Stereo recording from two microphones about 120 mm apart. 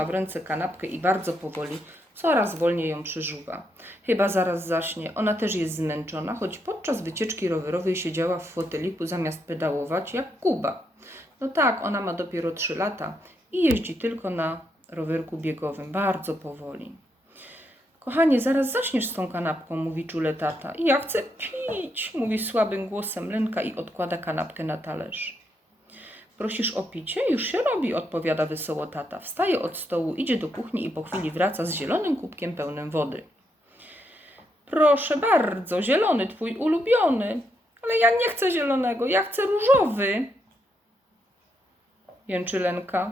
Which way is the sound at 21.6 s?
15° right (ahead or behind).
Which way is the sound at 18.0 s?
15° right (ahead or behind).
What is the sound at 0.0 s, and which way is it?
A woman's voice, 15° right (ahead or behind).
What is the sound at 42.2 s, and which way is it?
Speech, 15° right (ahead or behind).